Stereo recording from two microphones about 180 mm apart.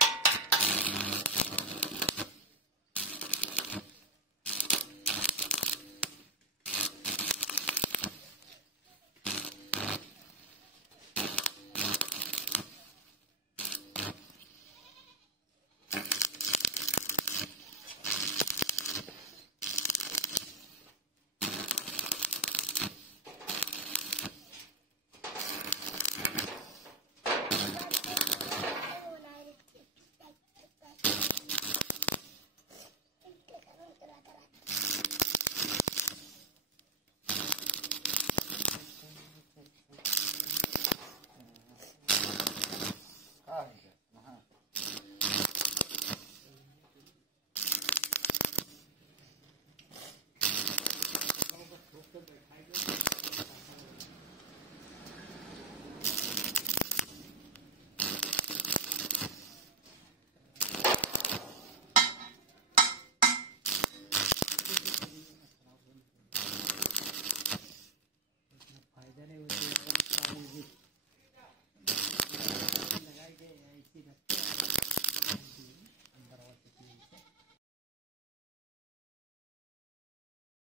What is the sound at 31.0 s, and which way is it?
Tearing, 5° left (ahead or behind).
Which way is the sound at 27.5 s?
5° left (ahead or behind).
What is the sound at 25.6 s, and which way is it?
Splinter, 10° left (ahead or behind).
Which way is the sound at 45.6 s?
10° left (ahead or behind).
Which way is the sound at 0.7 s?
5° left (ahead or behind).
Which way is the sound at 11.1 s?
5° left (ahead or behind).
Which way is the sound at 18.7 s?
15° left (ahead or behind).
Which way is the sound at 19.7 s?
15° left (ahead or behind).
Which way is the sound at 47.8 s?
10° left (ahead or behind).